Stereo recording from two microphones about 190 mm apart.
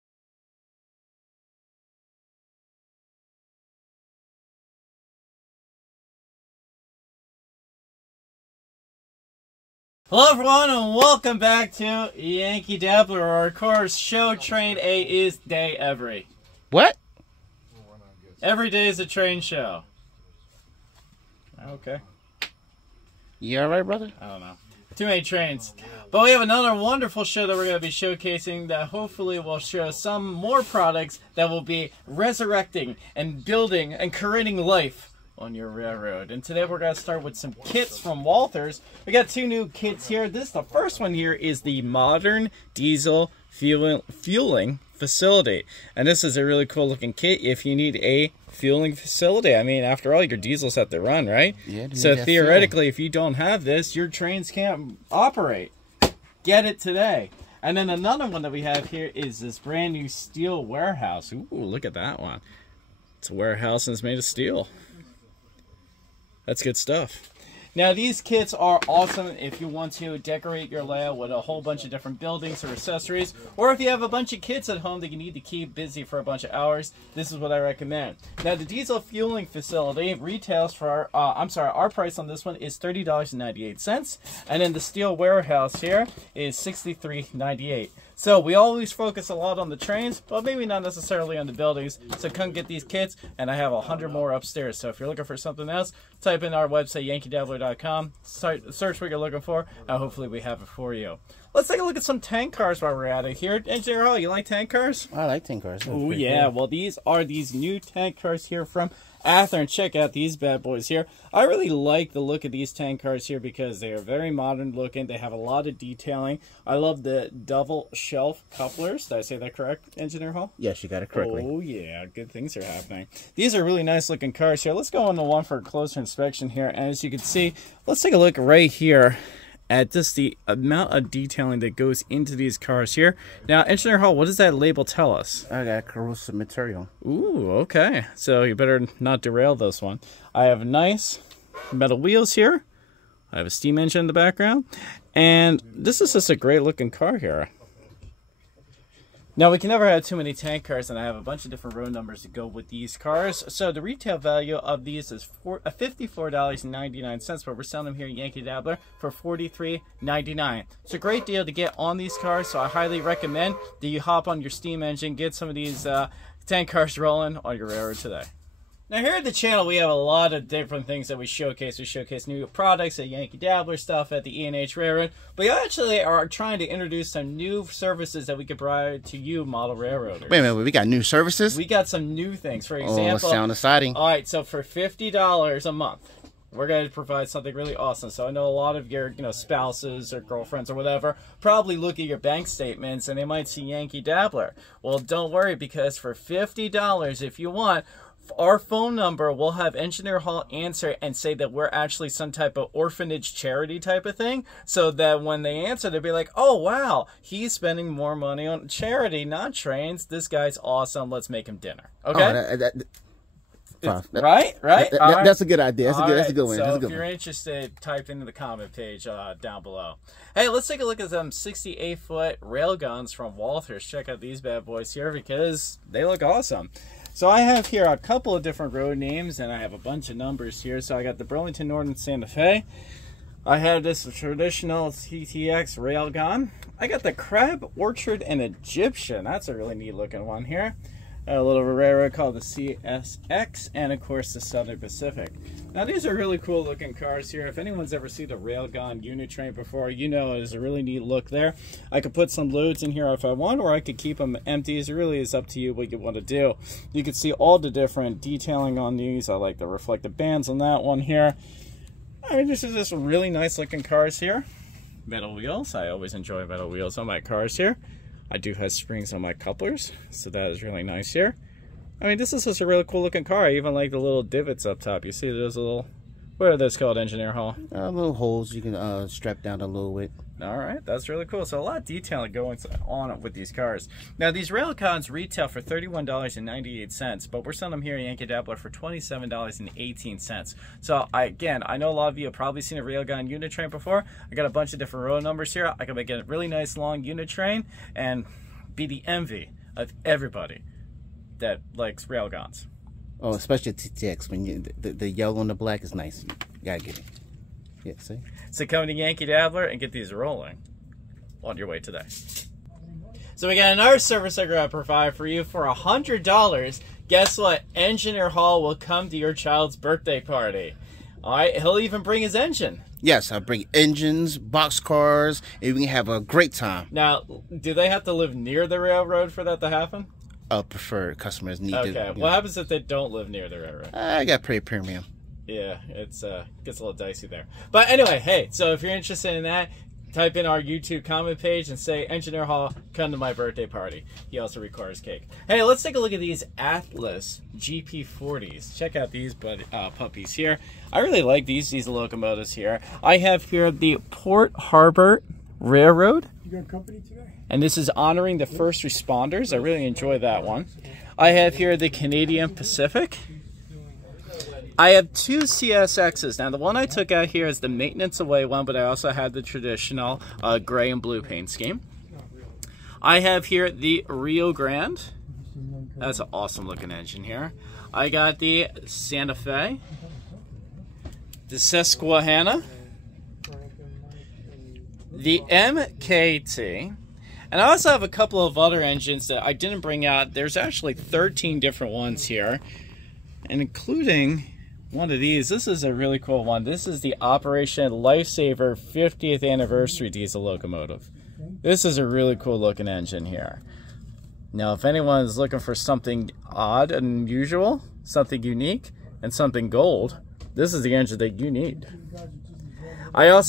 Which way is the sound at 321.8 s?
10° left (ahead or behind).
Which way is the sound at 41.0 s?
50° left (ahead or behind).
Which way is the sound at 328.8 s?
35° left (ahead or behind).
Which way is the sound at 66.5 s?
80° left.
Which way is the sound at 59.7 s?
5° left (ahead or behind).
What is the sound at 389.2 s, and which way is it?
Speech, 40° left (ahead or behind).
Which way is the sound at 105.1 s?
25° right (ahead or behind).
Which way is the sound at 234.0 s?
15° left (ahead or behind).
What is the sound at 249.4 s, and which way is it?
Speech, 55° left (ahead or behind).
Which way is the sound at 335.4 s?
40° left (ahead or behind).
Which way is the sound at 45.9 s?
90° left.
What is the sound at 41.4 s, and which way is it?
Speech, 75° left (ahead or behind).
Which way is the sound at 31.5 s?
30° left (ahead or behind).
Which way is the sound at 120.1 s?
35° left (ahead or behind).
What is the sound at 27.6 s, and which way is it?
Speech, 30° left (ahead or behind).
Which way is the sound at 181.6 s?
35° left (ahead or behind).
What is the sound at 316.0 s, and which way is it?
Speech, 40° left (ahead or behind).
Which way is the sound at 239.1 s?
55° left (ahead or behind).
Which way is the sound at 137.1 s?
70° left (ahead or behind).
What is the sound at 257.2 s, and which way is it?
Speech, 40° left (ahead or behind).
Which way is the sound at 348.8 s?
80° left.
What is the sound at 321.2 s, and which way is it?
Speech, 35° left (ahead or behind).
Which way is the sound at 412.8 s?
25° left (ahead or behind).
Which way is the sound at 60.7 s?
55° left (ahead or behind).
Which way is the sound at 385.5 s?
15° right (ahead or behind).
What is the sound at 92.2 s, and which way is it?
Speech, centre (ahead or behind).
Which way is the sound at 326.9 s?
35° left (ahead or behind).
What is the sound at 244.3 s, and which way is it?
Speech, 90° left.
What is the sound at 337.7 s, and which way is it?
Speech, 40° left (ahead or behind).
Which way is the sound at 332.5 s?
35° left (ahead or behind).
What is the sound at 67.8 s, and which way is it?
Speech, 45° left (ahead or behind).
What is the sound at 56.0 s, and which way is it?
Chop, 10° left (ahead or behind).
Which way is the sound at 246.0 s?
50° left (ahead or behind).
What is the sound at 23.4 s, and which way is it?
Speech, 5° left (ahead or behind).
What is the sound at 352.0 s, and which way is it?
Speech, 5° left (ahead or behind).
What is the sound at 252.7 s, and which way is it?
Speech, 40° left (ahead or behind).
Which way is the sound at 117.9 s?
55° left (ahead or behind).